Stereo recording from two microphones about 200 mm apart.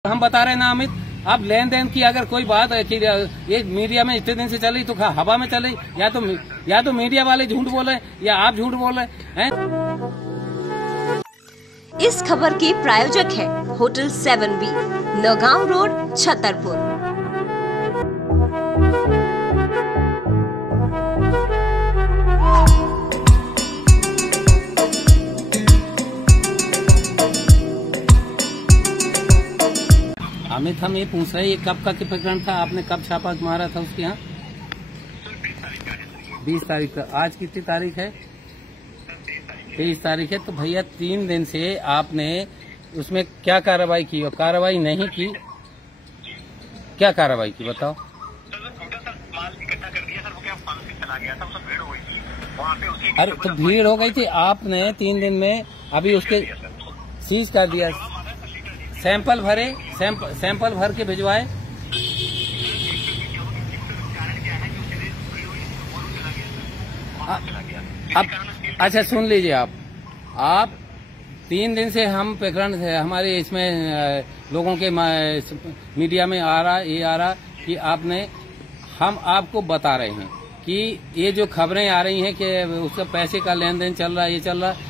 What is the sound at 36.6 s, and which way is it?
Speech, 10° right (ahead or behind).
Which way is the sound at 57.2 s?
25° left (ahead or behind).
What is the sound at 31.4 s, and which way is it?
Speech, 5° right (ahead or behind).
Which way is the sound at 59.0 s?
Centre (ahead or behind).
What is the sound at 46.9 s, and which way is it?
Speech, centre (ahead or behind).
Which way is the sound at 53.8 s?
25° left (ahead or behind).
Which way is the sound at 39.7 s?
10° right (ahead or behind).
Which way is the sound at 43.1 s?
5° right (ahead or behind).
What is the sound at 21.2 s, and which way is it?
Music, centre (ahead or behind).